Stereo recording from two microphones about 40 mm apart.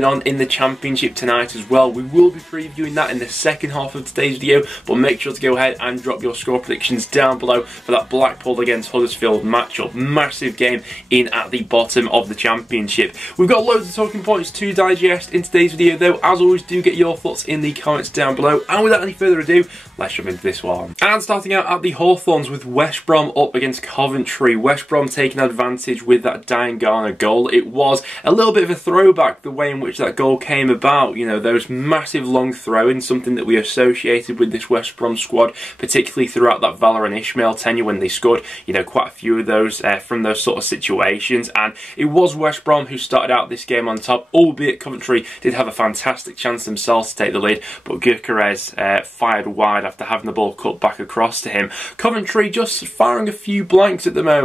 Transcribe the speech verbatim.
on in the Championship tonight as well. We will be previewing that in the second half of today's video, but make sure to go ahead and drop your score predictions down below for that Blackpool against Huddersfield matchup. Massive game in at the bottom of the Championship. We've got loads of talking points to digest in today's video though. As always, do get your thoughts in the comments down below, and without any further ado, let's jump into this one. And starting out at the Hawthorns with West Brom up against Coventry. West Brom taking advantage with that Diangana goal. It was a little bit of a throwback, the way in which that goal came about. You know, those massive long throw-ins, something that we associated with this West Brom squad, particularly throughout that Valérien Ismaël tenure when they scored, you know, quite a few of those uh, from those sort of situations. And it was West Brom who started out this game on top, albeit Coventry did have a fantastic chance themselves to take the lead, but Gyökeres uh, fired wide after having the ball cut back across to him. Coventry just firing a few blanks at the moment.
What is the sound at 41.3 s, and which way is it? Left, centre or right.
Speech, centre.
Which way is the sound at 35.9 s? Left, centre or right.
Centre.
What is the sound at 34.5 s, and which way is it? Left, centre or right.
Speech, centre.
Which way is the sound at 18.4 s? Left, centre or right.
Centre.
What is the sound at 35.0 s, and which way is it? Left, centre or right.
Speech, centre.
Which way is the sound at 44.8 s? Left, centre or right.
Centre.